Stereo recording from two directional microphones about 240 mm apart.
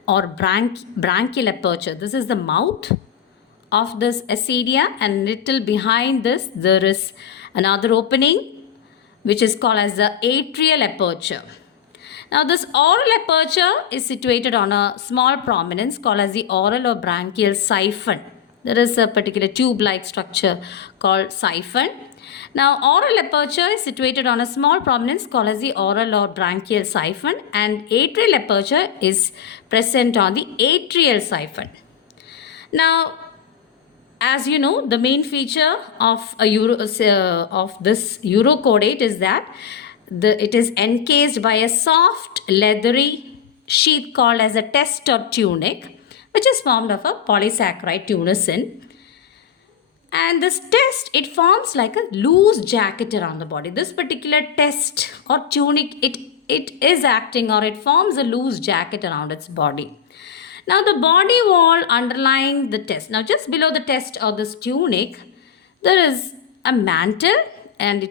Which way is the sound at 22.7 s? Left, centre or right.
Left.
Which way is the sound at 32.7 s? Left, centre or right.
Left.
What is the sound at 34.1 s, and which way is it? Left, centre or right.
A woman's voice, left.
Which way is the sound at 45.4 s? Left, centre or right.
Left.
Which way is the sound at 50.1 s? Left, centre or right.
Left.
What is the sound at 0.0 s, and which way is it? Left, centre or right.
A woman's voice, left.